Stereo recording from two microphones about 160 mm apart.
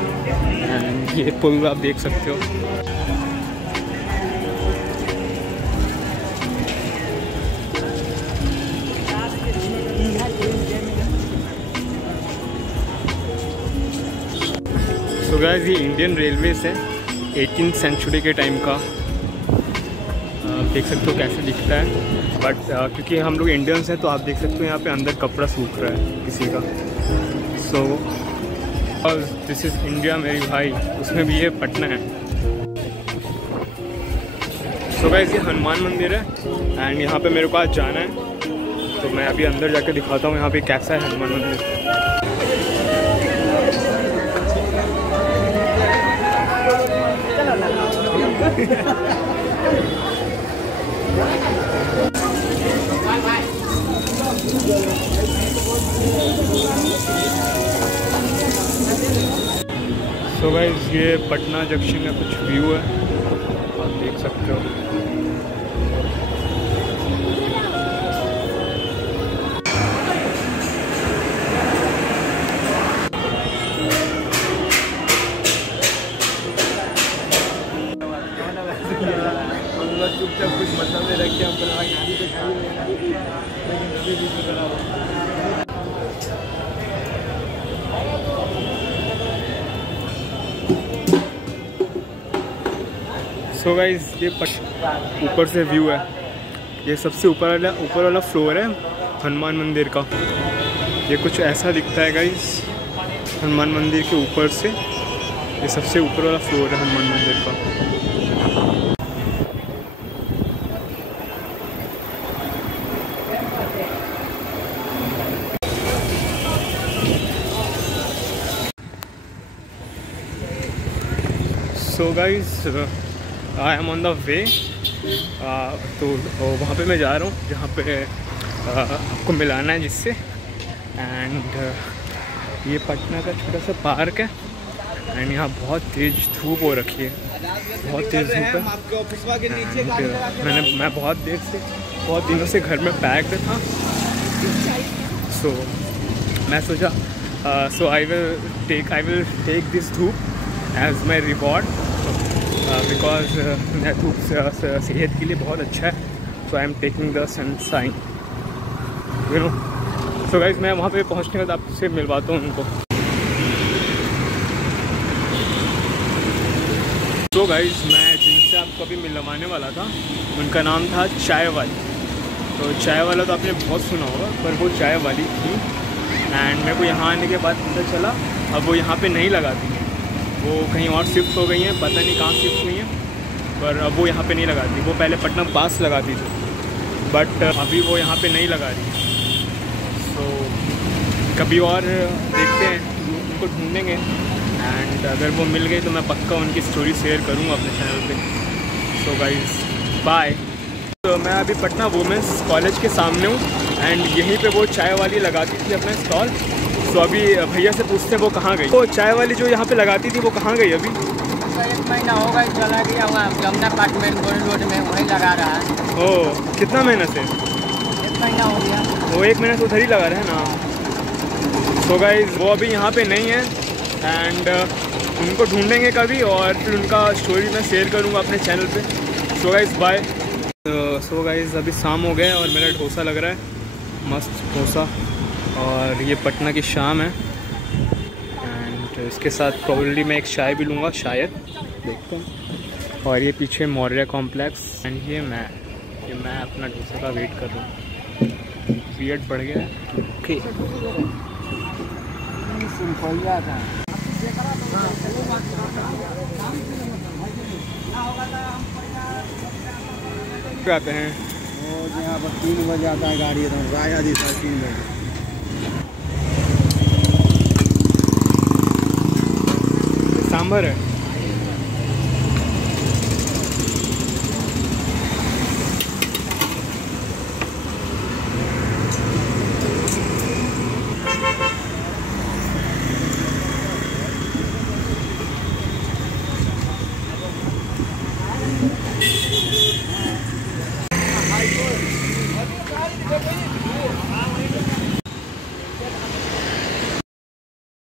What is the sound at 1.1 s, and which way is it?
Speech, 10° left (ahead or behind).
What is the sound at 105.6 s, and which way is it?
Speech, centre (ahead or behind).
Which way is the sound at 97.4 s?
10° right (ahead or behind).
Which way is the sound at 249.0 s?
Centre (ahead or behind).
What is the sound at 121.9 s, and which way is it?
Speech, 20° right (ahead or behind).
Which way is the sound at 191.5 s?
Centre (ahead or behind).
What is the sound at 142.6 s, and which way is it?
Speech, 5° right (ahead or behind).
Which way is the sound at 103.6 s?
15° right (ahead or behind).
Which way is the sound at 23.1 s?
5° right (ahead or behind).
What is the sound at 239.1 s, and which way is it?
Speech, 5° left (ahead or behind).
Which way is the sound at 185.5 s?
25° right (ahead or behind).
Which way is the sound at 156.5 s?
15° right (ahead or behind).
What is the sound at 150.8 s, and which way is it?
Speech, 10° right (ahead or behind).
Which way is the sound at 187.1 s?
15° right (ahead or behind).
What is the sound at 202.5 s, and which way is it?
Speech, centre (ahead or behind).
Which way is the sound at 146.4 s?
15° right (ahead or behind).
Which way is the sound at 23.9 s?
20° right (ahead or behind).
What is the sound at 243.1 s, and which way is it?
Speech, 20° left (ahead or behind).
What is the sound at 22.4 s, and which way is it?
Speech, 5° right (ahead or behind).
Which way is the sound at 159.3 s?
15° right (ahead or behind).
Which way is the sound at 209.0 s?
Centre (ahead or behind).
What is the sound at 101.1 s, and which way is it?
Speech, 5° right (ahead or behind).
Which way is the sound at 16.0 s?
15° right (ahead or behind).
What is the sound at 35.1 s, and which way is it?
Speech, centre (ahead or behind).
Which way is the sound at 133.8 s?
5° right (ahead or behind).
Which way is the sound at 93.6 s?
5° right (ahead or behind).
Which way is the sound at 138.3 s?
90° right.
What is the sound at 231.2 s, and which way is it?
Speech, 15° left (ahead or behind).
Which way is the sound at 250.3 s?
15° right (ahead or behind).